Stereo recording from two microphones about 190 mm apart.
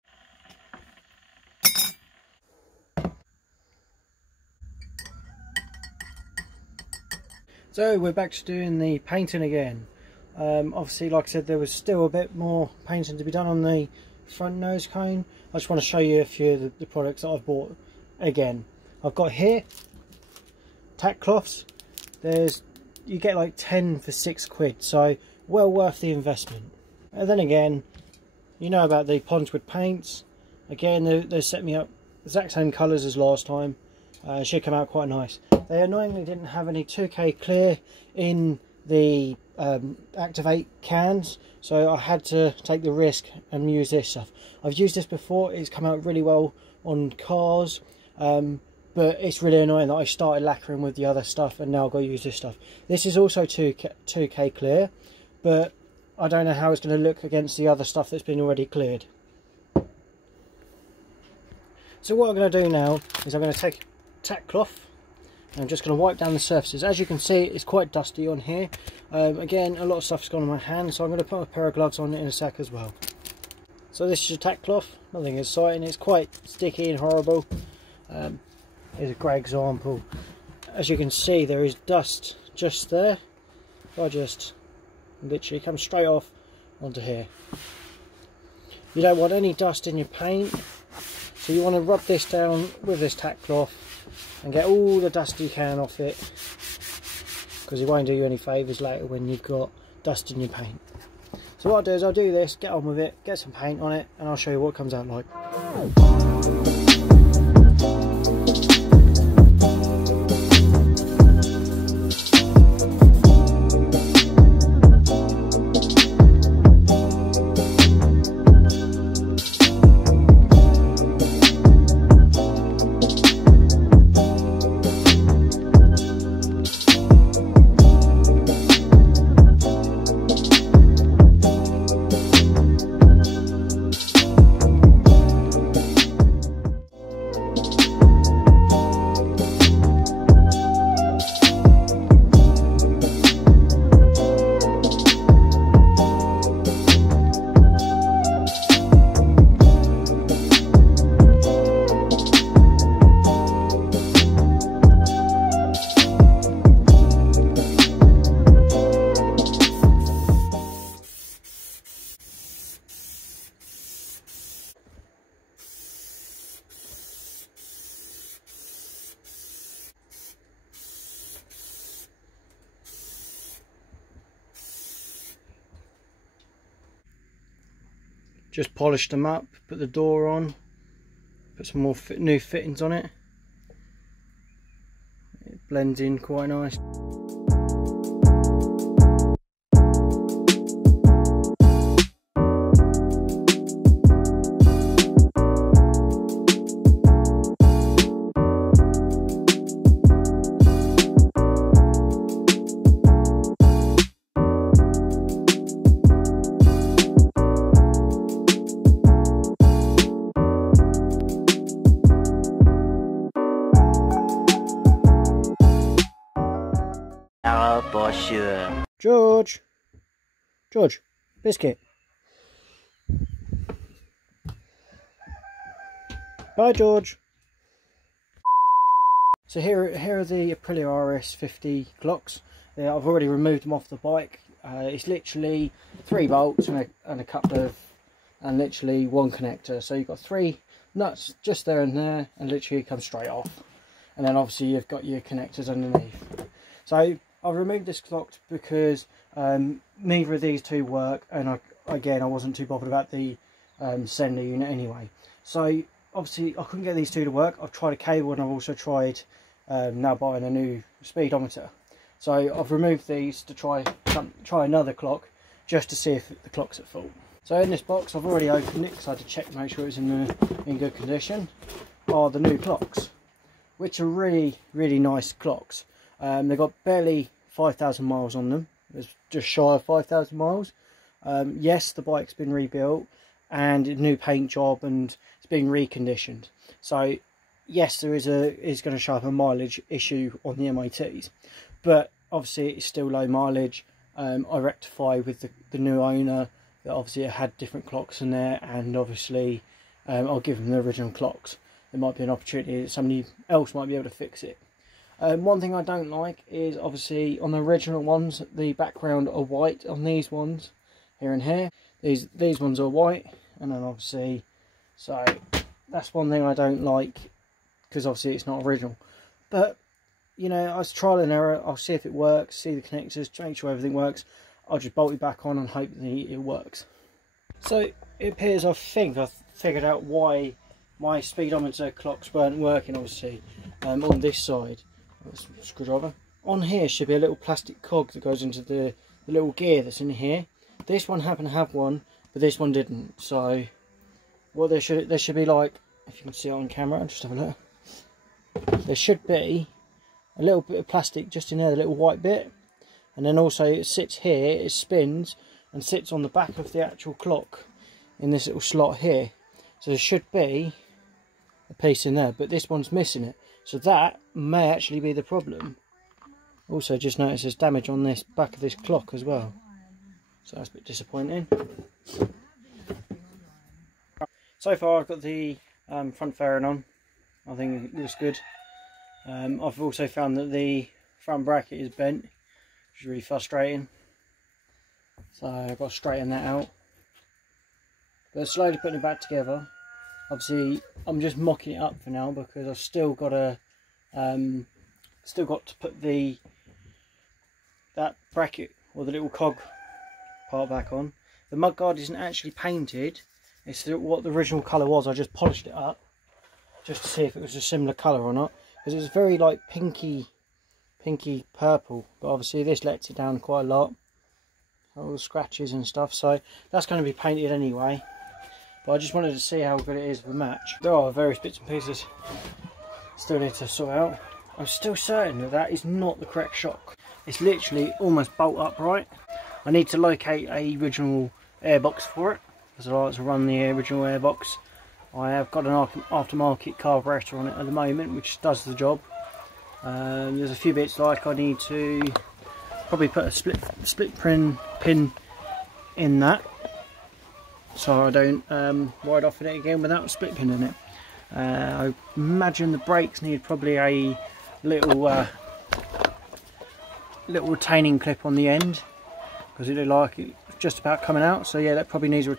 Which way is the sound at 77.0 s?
15° left (ahead or behind).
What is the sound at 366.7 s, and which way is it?
Speech, 25° right (ahead or behind).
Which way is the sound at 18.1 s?
20° right (ahead or behind).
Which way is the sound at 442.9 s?
5° right (ahead or behind).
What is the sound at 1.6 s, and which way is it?
Glass, centre (ahead or behind).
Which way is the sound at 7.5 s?
Centre (ahead or behind).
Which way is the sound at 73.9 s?
25° left (ahead or behind).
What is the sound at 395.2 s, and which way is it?
Speech, 15° left (ahead or behind).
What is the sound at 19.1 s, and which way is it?
Speech, 40° right (ahead or behind).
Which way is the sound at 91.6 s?
25° left (ahead or behind).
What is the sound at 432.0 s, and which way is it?
Speech, 10° right (ahead or behind).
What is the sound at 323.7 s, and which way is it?
Speech, 20° left (ahead or behind).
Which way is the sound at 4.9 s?
5° left (ahead or behind).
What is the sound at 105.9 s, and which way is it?
Music, centre (ahead or behind).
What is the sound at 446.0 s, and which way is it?
Speech, 15° right (ahead or behind).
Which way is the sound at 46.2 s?
30° right (ahead or behind).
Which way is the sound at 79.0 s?
15° left (ahead or behind).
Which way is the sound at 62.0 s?
25° left (ahead or behind).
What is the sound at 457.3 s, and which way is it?
Speech, 10° right (ahead or behind).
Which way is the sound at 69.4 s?
25° left (ahead or behind).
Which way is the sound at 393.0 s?
35° left (ahead or behind).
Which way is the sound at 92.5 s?
25° left (ahead or behind).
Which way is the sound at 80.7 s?
25° left (ahead or behind).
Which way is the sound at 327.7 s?
30° right (ahead or behind).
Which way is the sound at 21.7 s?
25° right (ahead or behind).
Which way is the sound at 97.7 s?
25° left (ahead or behind).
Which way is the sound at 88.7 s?
30° left (ahead or behind).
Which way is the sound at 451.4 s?
10° right (ahead or behind).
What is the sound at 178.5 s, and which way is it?
Speech, centre (ahead or behind).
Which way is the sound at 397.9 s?
Centre (ahead or behind).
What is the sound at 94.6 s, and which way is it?
Speech, 20° left (ahead or behind).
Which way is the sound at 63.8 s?
30° left (ahead or behind).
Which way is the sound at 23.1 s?
15° right (ahead or behind).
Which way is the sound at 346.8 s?
30° right (ahead or behind).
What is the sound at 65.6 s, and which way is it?
Speech, 25° left (ahead or behind).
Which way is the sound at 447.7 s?
40° right (ahead or behind).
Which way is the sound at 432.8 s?
5° left (ahead or behind).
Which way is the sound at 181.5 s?
Centre (ahead or behind).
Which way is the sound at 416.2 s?
30° right (ahead or behind).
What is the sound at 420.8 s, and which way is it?
Speech, 10° left (ahead or behind).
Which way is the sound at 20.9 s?
20° right (ahead or behind).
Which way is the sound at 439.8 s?
15° left (ahead or behind).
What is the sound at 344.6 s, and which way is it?
Speech, 20° right (ahead or behind).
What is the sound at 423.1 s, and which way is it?
Speech, 15° left (ahead or behind).